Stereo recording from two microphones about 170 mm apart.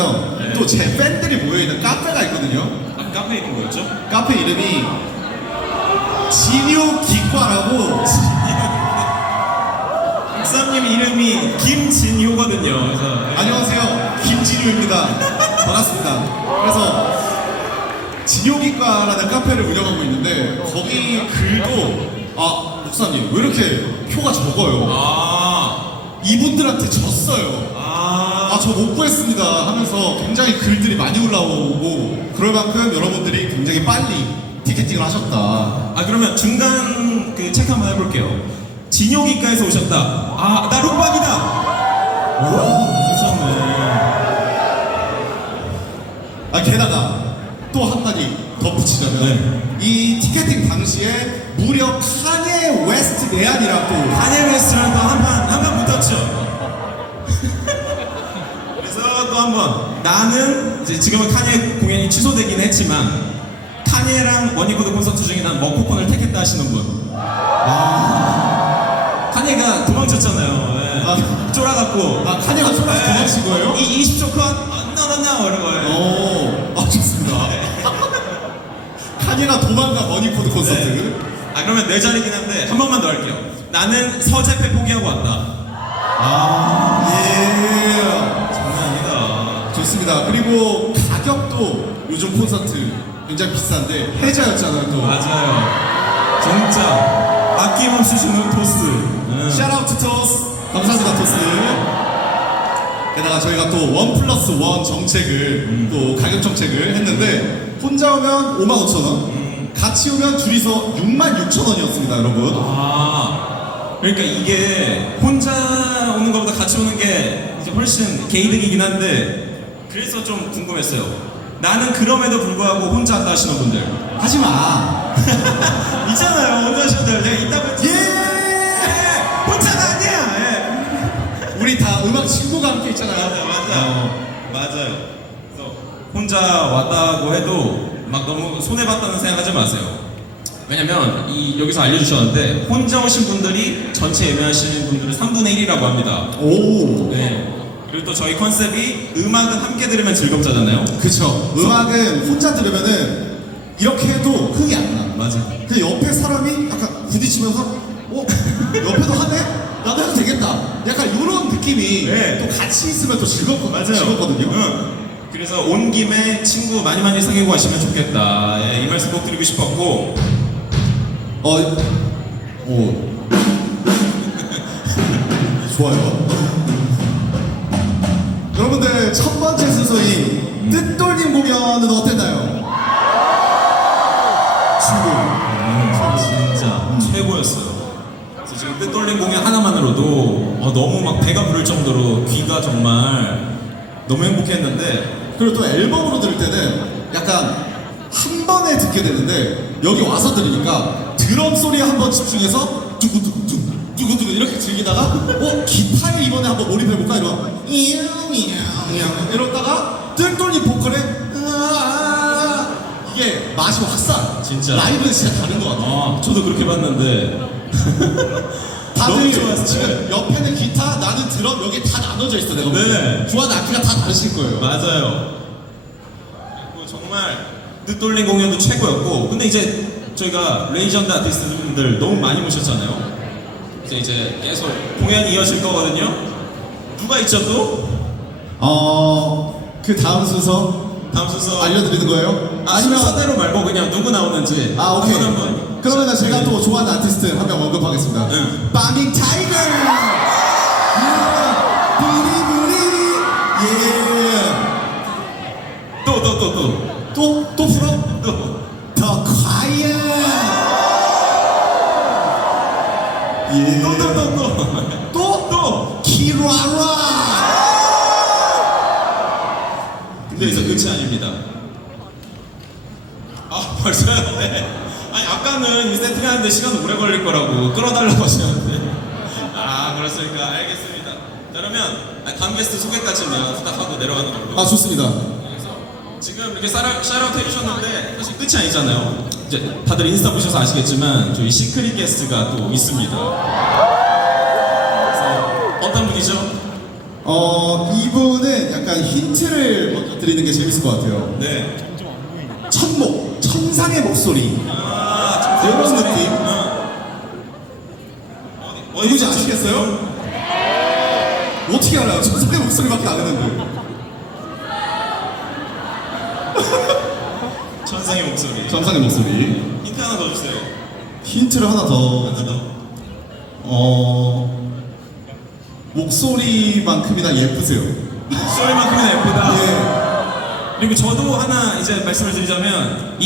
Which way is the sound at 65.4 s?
25° right (ahead or behind).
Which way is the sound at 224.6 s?
25° right (ahead or behind).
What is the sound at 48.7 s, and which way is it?
A man's voice, 25° right (ahead or behind).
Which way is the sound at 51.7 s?
25° right (ahead or behind).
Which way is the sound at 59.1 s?
25° right (ahead or behind).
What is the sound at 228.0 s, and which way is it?
Speech, 25° right (ahead or behind).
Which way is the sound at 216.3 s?
25° right (ahead or behind).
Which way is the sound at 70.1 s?
25° right (ahead or behind).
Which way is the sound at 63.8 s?
25° right (ahead or behind).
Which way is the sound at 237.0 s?
25° right (ahead or behind).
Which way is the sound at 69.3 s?
25° right (ahead or behind).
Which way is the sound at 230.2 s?
25° right (ahead or behind).